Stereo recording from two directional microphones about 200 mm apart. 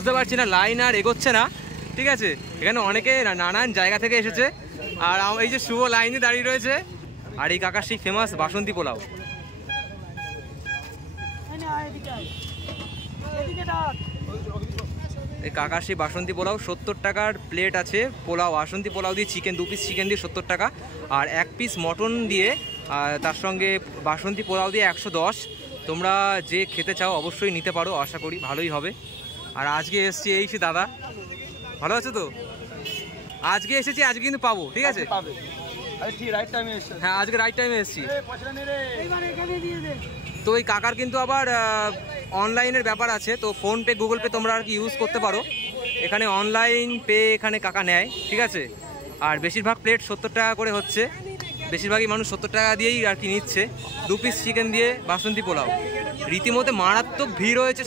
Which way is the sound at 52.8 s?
5° left (ahead or behind).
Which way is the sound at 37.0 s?
20° left (ahead or behind).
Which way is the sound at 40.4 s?
15° left (ahead or behind).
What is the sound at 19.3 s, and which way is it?
Speech, 5° left (ahead or behind).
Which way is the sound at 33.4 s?
15° left (ahead or behind).